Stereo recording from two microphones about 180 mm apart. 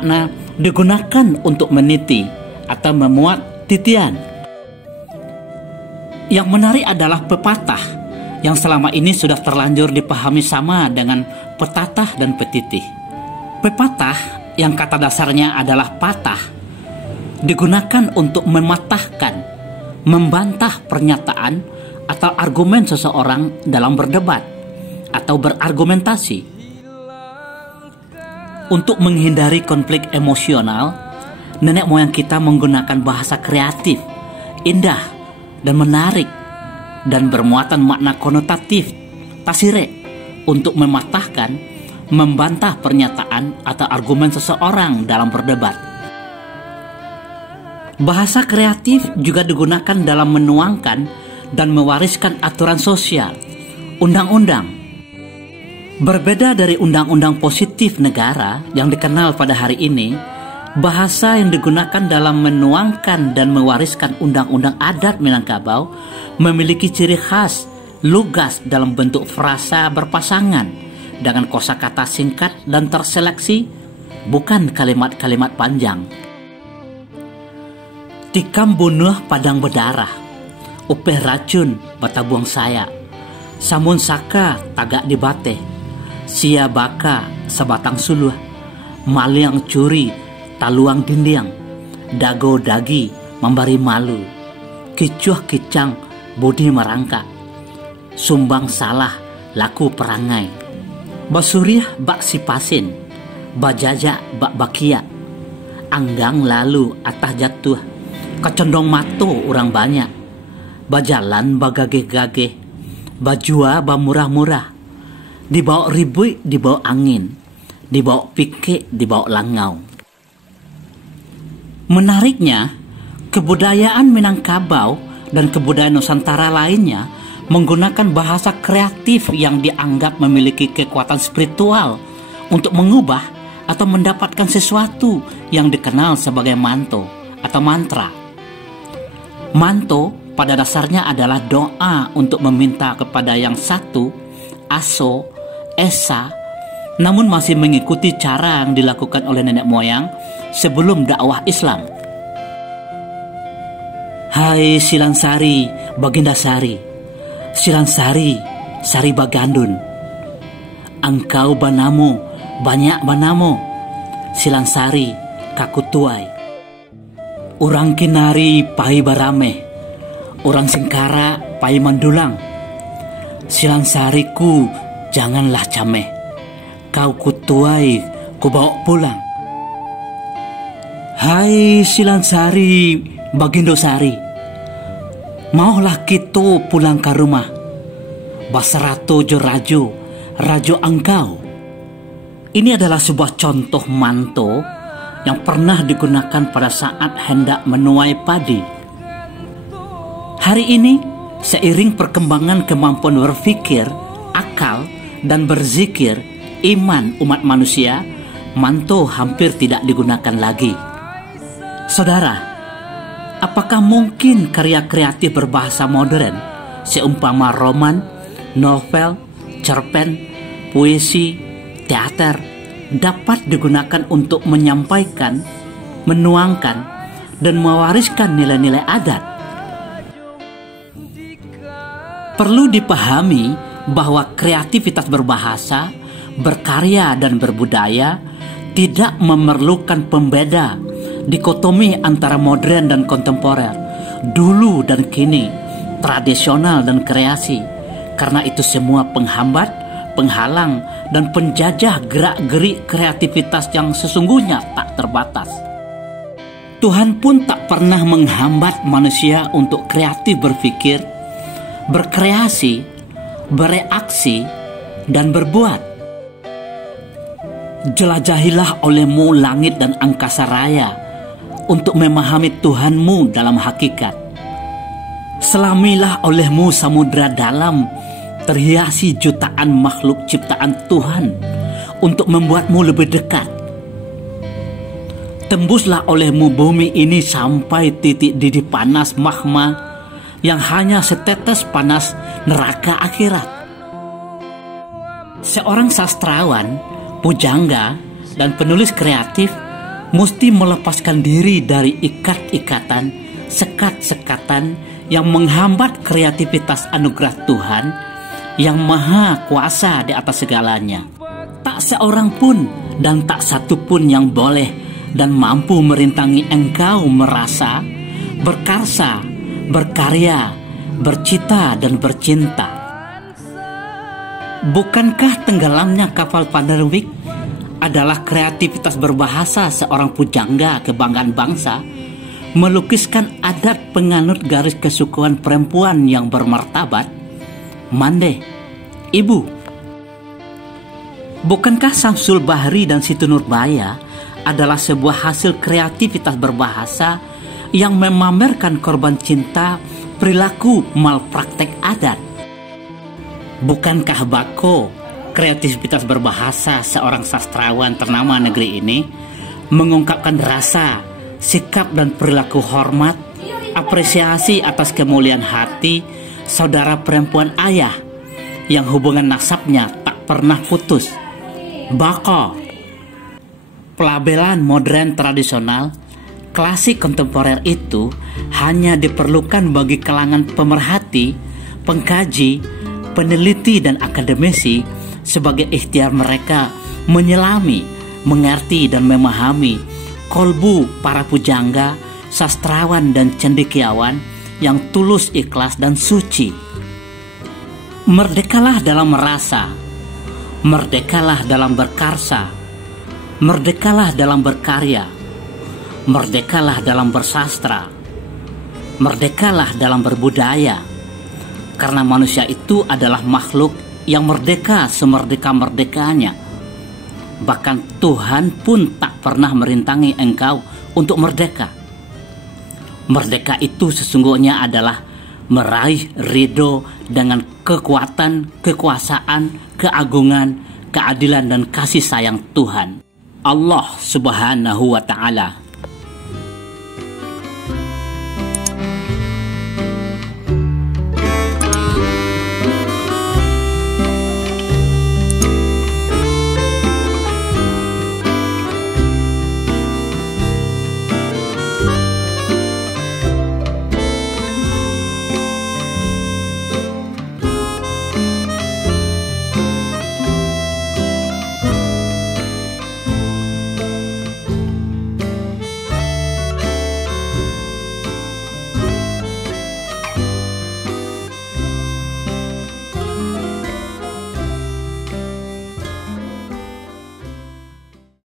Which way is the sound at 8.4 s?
35° left (ahead or behind).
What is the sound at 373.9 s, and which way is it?
Speech, 45° left (ahead or behind).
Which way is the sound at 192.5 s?
30° left (ahead or behind).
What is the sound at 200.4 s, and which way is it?
A woman's voice, 35° left (ahead or behind).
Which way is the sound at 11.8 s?
35° left (ahead or behind).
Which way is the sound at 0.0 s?
35° left (ahead or behind).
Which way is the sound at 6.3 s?
40° left (ahead or behind).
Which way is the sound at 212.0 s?
30° left (ahead or behind).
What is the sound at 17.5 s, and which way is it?
A man's voice, 30° left (ahead or behind).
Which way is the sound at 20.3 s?
30° left (ahead or behind).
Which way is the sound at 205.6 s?
30° left (ahead or behind).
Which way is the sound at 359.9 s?
40° left (ahead or behind).